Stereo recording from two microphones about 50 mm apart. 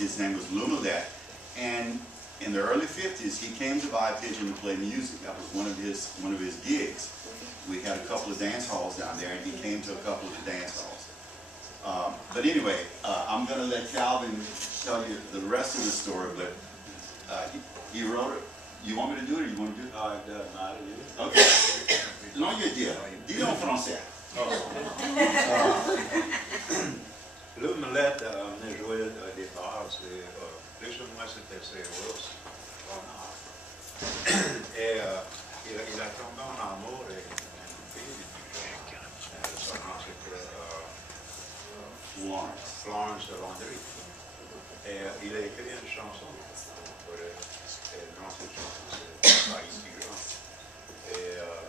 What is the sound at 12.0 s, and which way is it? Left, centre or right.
A man's voice, centre.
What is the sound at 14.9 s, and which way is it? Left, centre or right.
A man's voice, centre.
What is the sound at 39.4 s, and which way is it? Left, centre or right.
Dog, left.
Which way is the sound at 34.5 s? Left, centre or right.
Centre.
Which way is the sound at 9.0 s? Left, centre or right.
Centre.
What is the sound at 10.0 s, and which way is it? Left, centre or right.
Speech, centre.